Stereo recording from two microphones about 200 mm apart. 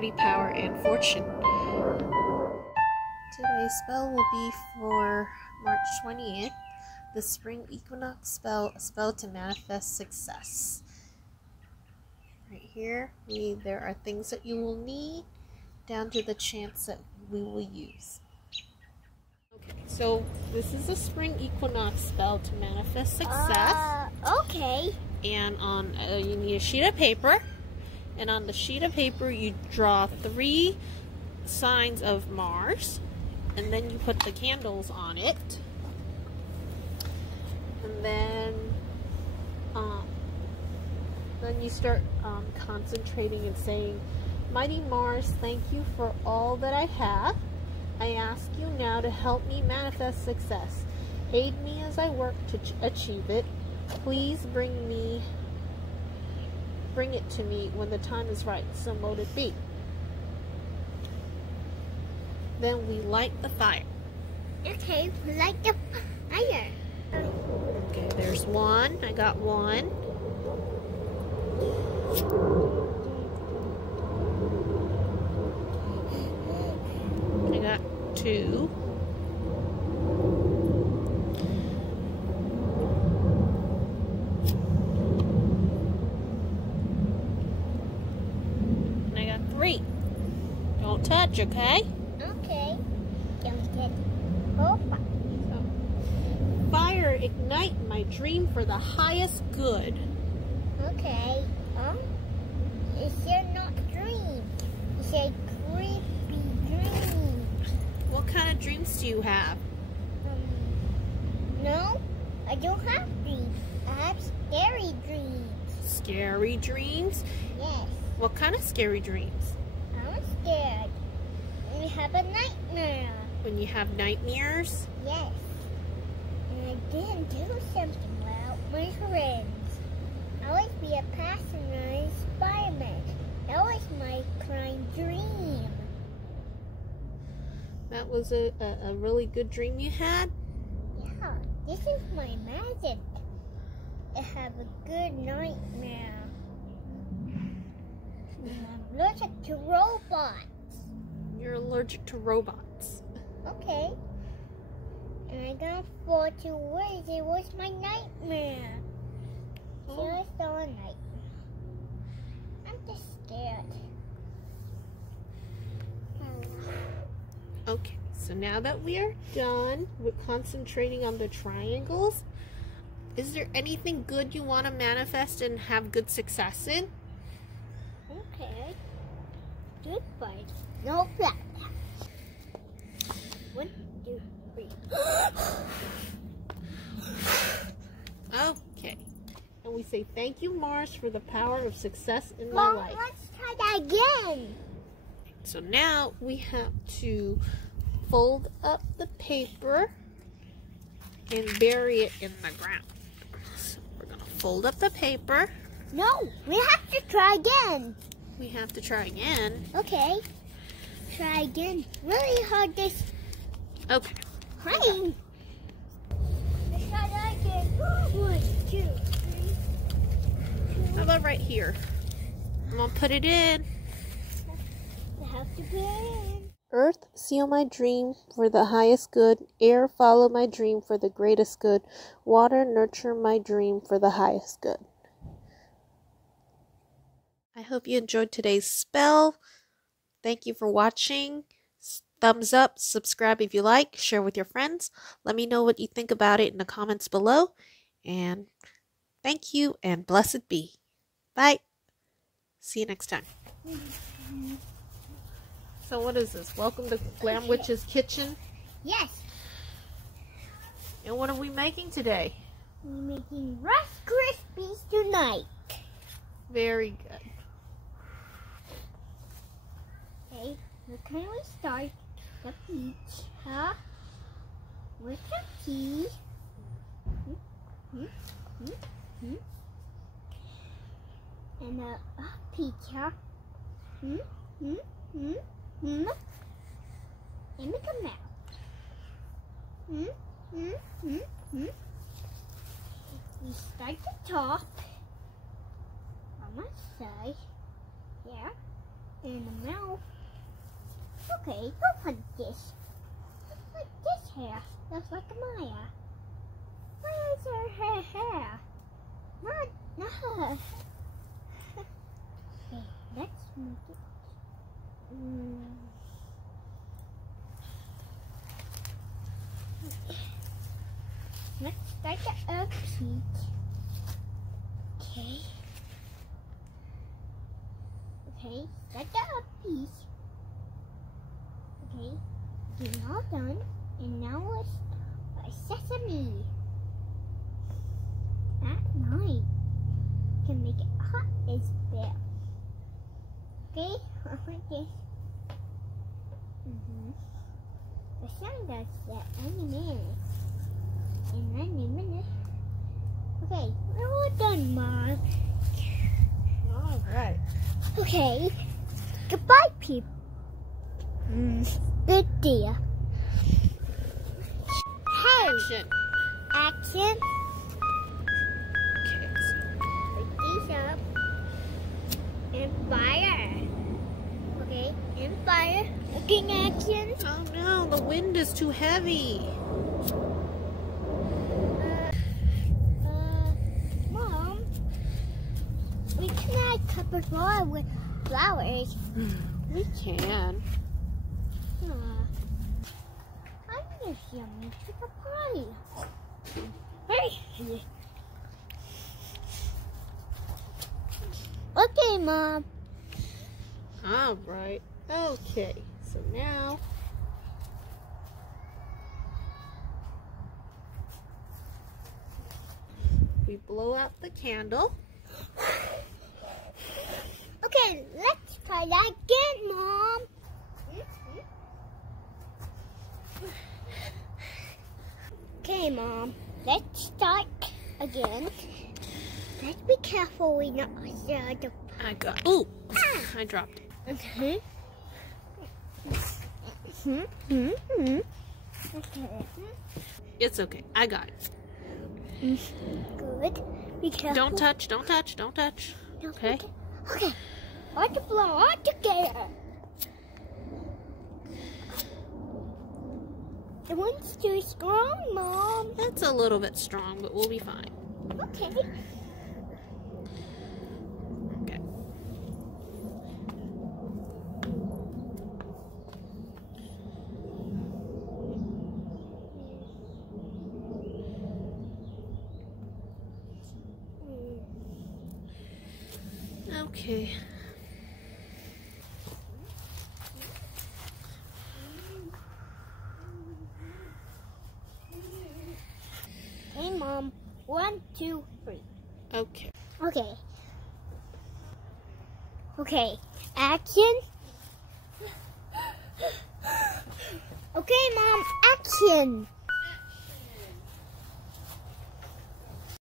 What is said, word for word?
power, and fortune. Today's spell will be for March twentieth, the spring equinox spell, a spell to manifest success. Right here, we, there are things that you will need down to the chance that we will use. Okay, so this is a spring equinox spell to manifest success. Uh, okay. And on uh, you need a sheet of paper. And on the sheet of paper, you draw three signs of Mars, and then you put the candles on it. And then, um, then you start um, concentrating and saying, "Mighty Mars, thank you for all that I have. I ask you now to help me manifest success. Aid me as I work to achieve it. Please bring me." Bring it to me when the time is right, so mote it be. Then we light the fire. Okay, light the fire. Okay, there's one. I got one. I got two. Don't touch, okay? Okay. Don't touch. Oh, so, fire, ignite my dream for the highest good. Okay. Um, it should not dream. It's a creepy dream. What kind of dreams do you have? Um, no, I don't have dreams. I have scary dreams. Scary dreams? Yes. What kind of scary dreams? Scared. When you have a nightmare. When you have nightmares? Yes. And I didn't do something well with my friends. I always be a passenger in Spider-Man. That was my crime dream. That was a, a, a really good dream you had? Yeah. This is my magic. I have a good nightmare. I'm allergic to robots. You're allergic to robots. Okay. And I got forty words. It was my nightmare. Oh. So I saw a nightmare. I'm just scared. Okay, so now that we are done with concentrating on the triangles, is there anything good you want to manifest and have good success in? Okay. Good fight. No problem. One, two, three. Okay. And we say, thank you, Mars, for the power of success in Mom, my life. Let's try that again. So now we have to fold up the paper and bury it in the ground. So we're going to fold up the paper. No, we have to try again. We have to try again. Okay. Try again. Really hard this. Okay. Crying. Let's try that again. One, two, three. Two. How about right here? I'm going to put it in. I have to put it in. Earth, seal my dream for the highest good. Air, follow my dream for the greatest good. Water, nurture my dream for the highest good. I hope you enjoyed today's spell. Thank you for watching. Thumbs up, subscribe if you like, share with your friends. Let me know what you think about it in the comments below. And thank you and blessed be. Bye. See you next time. So what is this? Welcome to Glam Witch's kitchen? Yes. And what are we making today? We're making Rice Krispies tonight. Very good. Okay, where can we start? The peach, huh? With the tea. Hmm, hmm, hmm. And a uh, peach, huh? Hmm, hmm, hmm, hmm. And make a mouth. Hmm, hmm, hmm, hmm. We start the top on my side. Yeah. And the mouth. Okay, go like this. Like this hair. That's like Maya. Where's her hair? hair? Not, no. Okay, let's make it. Mm. Okay. Let's start the egg sheet. Okay. Okay, start the up piece. Okay, getting all done. And now let's uh, sesame. At night, can make it hot as well. Okay, like this. Mm-hmm. The sun does that any minute. In any minute. Okay, we're all done, Mom. All right. Okay. Goodbye, people. Mm, good deal. Hey. Action. Action. Okay. Put these up. And fire. Okay. And fire. Looking action. Oh no, the wind is too heavy. We can add copper flower with flowers. We can. Uh, I'm gonna see a mix with a party. Hey. Okay, Mom. All right. Okay. So now. We blow out the candle. Okay, let's try that again, Mom. Okay, Mom, let's start again. Let's be careful we not uh, the I got it. Oh, ah. I dropped it. Okay. Mm-hmm. Mm-hmm. Okay. It's okay. I got it. Good. Be careful. Don't touch, don't touch, don't touch. Don't okay? Forget. Okay. I have to blow all together. The one's too strong, Mom. That's a little bit strong, but we'll be fine. Okay. Okay. Okay. Hey, Mom. One, two, three. Okay. Okay. Okay. Action. Okay, Mom. Action.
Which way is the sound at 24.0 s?
10° right (ahead or behind).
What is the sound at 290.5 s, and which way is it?
Speech, 15° right (ahead or behind).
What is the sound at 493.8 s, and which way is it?
A child's voice, 20° right (ahead or behind).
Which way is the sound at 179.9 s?
25° right (ahead or behind).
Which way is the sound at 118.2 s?
45° left (ahead or behind).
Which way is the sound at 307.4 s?
15° right (ahead or behind).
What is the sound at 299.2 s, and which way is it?
Speech, 20° right (ahead or behind).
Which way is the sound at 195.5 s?
50° left (ahead or behind).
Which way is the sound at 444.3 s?
60° left (ahead or behind).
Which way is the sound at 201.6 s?
50° left (ahead or behind).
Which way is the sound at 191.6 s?
40° left (ahead or behind).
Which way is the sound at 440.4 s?
60° left (ahead or behind).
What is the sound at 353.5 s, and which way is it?
A child's voice, 25° right (ahead or behind).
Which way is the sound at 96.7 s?
30° left (ahead or behind).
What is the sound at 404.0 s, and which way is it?
Speech, 50° left (ahead or behind).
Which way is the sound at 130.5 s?
45° right (ahead or behind).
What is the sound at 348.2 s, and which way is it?
A child's voice, 20° right (ahead or behind).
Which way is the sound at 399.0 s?
55° right (ahead or behind).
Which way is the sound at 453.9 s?
20° right (ahead or behind).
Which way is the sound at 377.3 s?
45° left (ahead or behind).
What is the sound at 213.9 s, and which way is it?
Speech, 60° left (ahead or behind).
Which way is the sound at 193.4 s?
5° left (ahead or behind).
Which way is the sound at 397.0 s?
30° right (ahead or behind).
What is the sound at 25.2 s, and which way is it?
A woman's voice, 35° left (ahead or behind).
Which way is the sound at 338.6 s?
20° right (ahead or behind).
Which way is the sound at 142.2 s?
60° right (ahead or behind).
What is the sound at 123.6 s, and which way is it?
Speech, 50° left (ahead or behind).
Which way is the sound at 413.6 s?
40° left (ahead or behind).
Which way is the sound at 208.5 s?
45° left (ahead or behind).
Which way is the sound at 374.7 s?
50° right (ahead or behind).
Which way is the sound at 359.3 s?
10° right (ahead or behind).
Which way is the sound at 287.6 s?
20° right (ahead or behind).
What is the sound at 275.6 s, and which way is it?
Speech, centre (ahead or behind).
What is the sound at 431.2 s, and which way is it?
A woman's voice, 40° right (ahead or behind).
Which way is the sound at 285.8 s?
20° right (ahead or behind).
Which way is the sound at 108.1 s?
45° left (ahead or behind).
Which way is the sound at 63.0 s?
30° left (ahead or behind).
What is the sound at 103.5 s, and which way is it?
Vehicle, 45° right (ahead or behind).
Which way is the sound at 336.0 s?
Centre (ahead or behind).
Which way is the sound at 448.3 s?
40° right (ahead or behind).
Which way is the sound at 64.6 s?
50° right (ahead or behind).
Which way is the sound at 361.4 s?
15° right (ahead or behind).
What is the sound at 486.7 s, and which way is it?
A child's voice, 20° right (ahead or behind).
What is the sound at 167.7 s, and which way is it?
A woman's voice, 45° left (ahead or behind).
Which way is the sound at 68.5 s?
45° left (ahead or behind).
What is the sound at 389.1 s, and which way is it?
Speech, 20° left (ahead or behind).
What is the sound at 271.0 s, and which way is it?
A woman's voice, 20° right (ahead or behind).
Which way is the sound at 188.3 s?
45° left (ahead or behind).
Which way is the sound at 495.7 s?
25° right (ahead or behind).